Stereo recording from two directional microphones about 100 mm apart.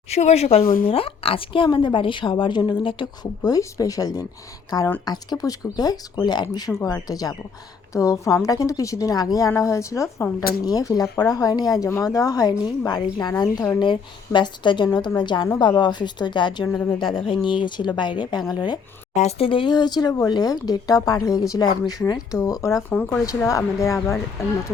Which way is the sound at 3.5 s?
35° left (ahead or behind).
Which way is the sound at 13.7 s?
50° left (ahead or behind).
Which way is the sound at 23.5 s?
30° left (ahead or behind).